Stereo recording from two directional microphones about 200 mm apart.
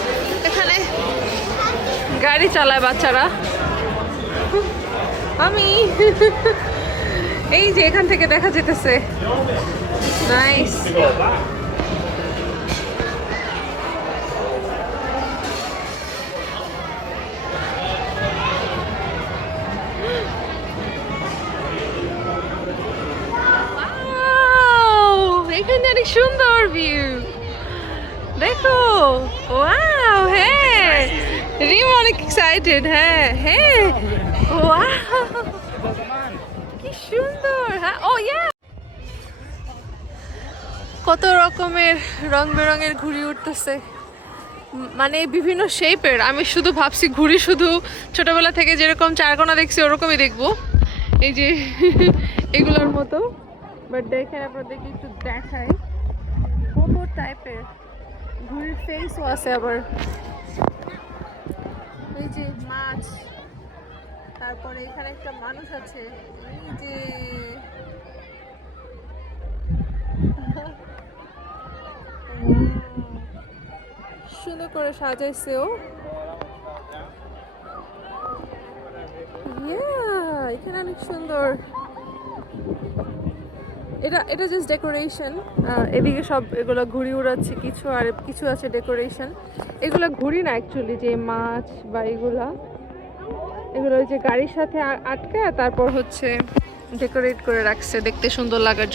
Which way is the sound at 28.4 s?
10° left (ahead or behind).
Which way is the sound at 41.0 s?
5° right (ahead or behind).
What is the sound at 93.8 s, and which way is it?
Speech, 10° left (ahead or behind).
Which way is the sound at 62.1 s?
15° left (ahead or behind).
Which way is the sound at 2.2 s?
10° left (ahead or behind).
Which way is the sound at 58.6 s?
15° left (ahead or behind).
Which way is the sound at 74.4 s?
20° left (ahead or behind).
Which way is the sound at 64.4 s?
15° left (ahead or behind).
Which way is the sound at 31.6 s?
10° left (ahead or behind).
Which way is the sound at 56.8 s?
10° left (ahead or behind).